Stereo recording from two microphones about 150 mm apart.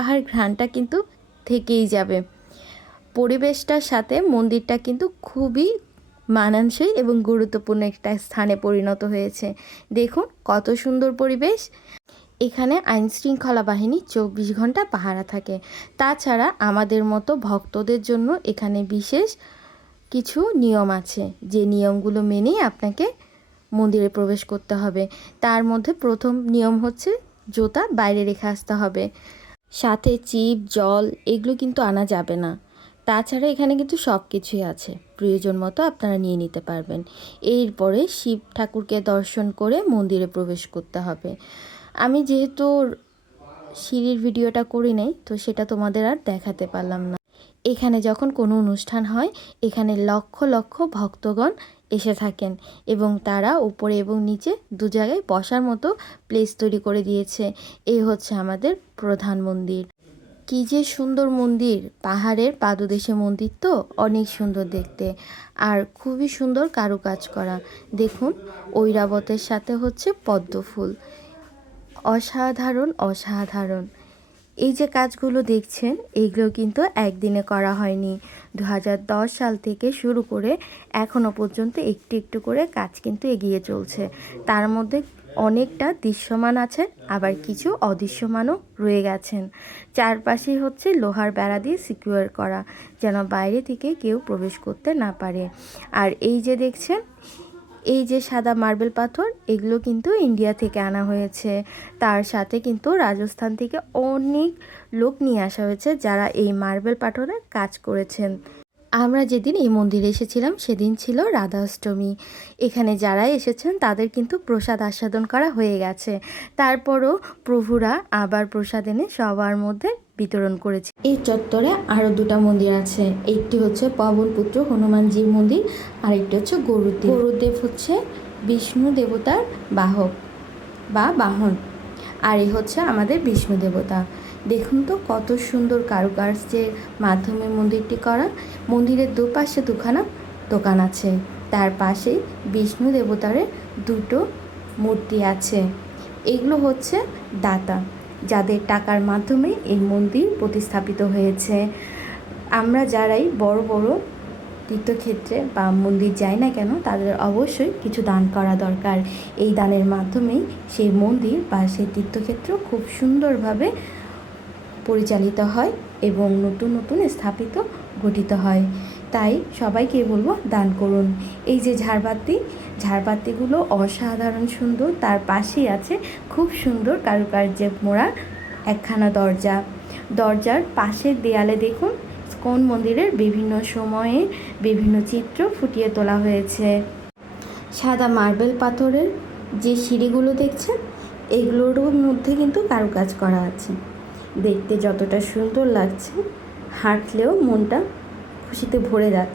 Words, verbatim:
পাহাড় ঘ্রাণটা কিন্তু থেকেই যাবে। পরিবেশটার সাথে মন্দিরটা কিন্তু খুবই মানানসই এবং গুরুত্বপূর্ণ একটা স্থানে পরিণত হয়েছে। দেখুন কত সুন্দর পরিবেশ। এখানে আইন শৃঙ্খলা বাহিনী চব্বিশ ঘন্টা পাহারা থাকে। তাছাড়া আমাদের মতো ভক্তদের জন্য এখানে বিশেষ কিছু নিয়ম আছে, যে নিয়মগুলো মেনেই আপনাকে মন্দিরে প্রবেশ করতে হবে। তার মধ্যে প্রথম নিয়ম হচ্ছে জুতা বাইরে রেখে আসতে হবে, সাথে চিপ জল এগুলো কিন্তু আনা যাবে না। তাছাড়া এখানে কিন্তু সব কিছুই আছে, প্রয়োজন মতো আপনারা নিয়ে নিতে পারবেন। এরপরে শিব ঠাকুরকে দর্শন করে মন্দিরে প্রবেশ করতে হবে। আমি যেহেতু সিঁড়ির ভিডিওটা করি নাই, তো সেটা তোমাদের আর দেখাতে পারলাম না। এখানে যখন কোনো অনুষ্ঠান হয়, এখানে লক্ষ লক্ষ ভক্তগণ এসে থাকেন এবং তারা উপরে এবং নিচে দু জায়গায় বসার মতো প্লেস তৈরি করে দিয়েছে। এই হচ্ছে আমাদের প্রধান মন্দির। কি যে সুন্দর মন্দির, পাহাড়ের পাদদেশে মন্দির, তো অনেক সুন্দর দেখতে আর খুবই সুন্দর কারুকাজ করা। দেখুন ঐরাবতের সাথে হচ্ছে পদ্ম ফুল, অসাধারণ অসাধারণ। এই যে কাজগুলো দেখছেন, এইগুলো কিন্তু একদিনে করা হয়নি। দু হাজার দশ সাল থেকে শুরু করে এখনও পর্যন্ত একটু একটু করে কাজ কিন্তু এগিয়ে চলছে। তার মধ্যে অনেকটা দৃশ্যমান আছে, আবার কিছু অদৃশ্যমানও রয়ে গেছেন। চারপাশে হচ্ছে লোহার বেড়া দিয়ে সিকিউর করা, যেন বাইরে থেকে কেউ প্রবেশ করতে না পারে। আর এই যে দেখছেন, এই যে সাদা মার্বেল পাথর, এগুলো কিন্তু ইন্ডিয়া থেকে আনা হয়েছে। তার সাথে কিন্তু রাজস্থান থেকে অনেক লোক নিয়ে আসা হয়েছে, যারা এই মার্বেল পাথরের কাজ করেছেন। আমরা যেদিন এই মন্দিরে এসেছিলাম সেদিন ছিল রাধাষ্টমী। এখানে যারা এসেছেন তাদের কিন্তু প্রসাদ আস্বাদন করা হয়ে গেছে। তারপরও প্রভুরা আবার প্রসাদ এনে সবার মধ্যে বিতরণ করেছে। এই চত্বরে আরও দুটা মন্দির আছে। একটি হচ্ছে পবনপুত্র হনুমানজির মন্দির, আর একটি হচ্ছে গরুদেব। গরুদেব হচ্ছে বিষ্ণু দেবতার বাহক বা বাহন, আর এই হচ্ছে আমাদের বিষ্ণু দেবতা। দেখুন তো কত সুন্দর কারুকার্যের মাধ্যমে মন্দিরটি করা। মন্দিরের দুপাশে দুখানা দোকান আছে, তার পাশেই বিষ্ণু দেবতার দুটো মূর্তি আছে। এগুলো হচ্ছে দাতা, যাদের টাকার মাধ্যমে এই মন্দির প্রতিস্থাপিত হয়েছে। আমরা যারাই বড় বড় তীর্থক্ষেত্রে বা মন্দির যাই না কেন, তাদের অবশ্যই কিছু দান করা দরকার। এই দানের মাধ্যমেই সেই মন্দির বা সেই তীর্থক্ষেত্র খুব সুন্দরভাবে পরিচালিত হয় এবং নতুন নতুন স্থাপিত গঠিত হয়। তাই সবাইকে বলবো দান করুন। এই যে ঝাড়বাতি, ঝাড়বাতিগুলো অসাধারণ সুন্দর। তার পাশেই আছে খুব সুন্দর কারুকার্যে মোড়া একখানা দরজা। দরজার পাশের দেয়ালে দেখুন কোন মন্দিরের বিভিন্ন সময়ে বিভিন্ন চিত্র ফুটিয়ে তোলা হয়েছে। সাদা মার্বেল পাথরের যে সিঁড়িগুলো দেখছেন, এগুলোর মধ্যে কিন্তু কারুকাজ করা আছে। দেখতে যতটা সুন্দর লাগছে, হাঁটলেও মনটা খুশিতে ভরে যাচ্ছে।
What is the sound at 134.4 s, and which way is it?
A woman's voice, 20° right (ahead or behind).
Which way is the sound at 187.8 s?
30° right (ahead or behind).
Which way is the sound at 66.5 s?
25° right (ahead or behind).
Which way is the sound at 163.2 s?
15° right (ahead or behind).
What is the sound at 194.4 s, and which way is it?
A woman's voice, 15° right (ahead or behind).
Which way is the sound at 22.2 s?
25° right (ahead or behind).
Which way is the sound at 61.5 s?
25° right (ahead or behind).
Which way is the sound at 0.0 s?
30° right (ahead or behind).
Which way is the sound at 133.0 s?
20° right (ahead or behind).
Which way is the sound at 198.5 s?
20° right (ahead or behind).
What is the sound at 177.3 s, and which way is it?
A woman's voice, 15° right (ahead or behind).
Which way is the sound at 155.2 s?
15° right (ahead or behind).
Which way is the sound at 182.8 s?
10° right (ahead or behind).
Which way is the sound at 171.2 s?
15° right (ahead or behind).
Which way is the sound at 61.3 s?
15° right (ahead or behind).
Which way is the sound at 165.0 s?
25° right (ahead or behind).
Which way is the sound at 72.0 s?
20° right (ahead or behind).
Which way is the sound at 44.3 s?
30° right (ahead or behind).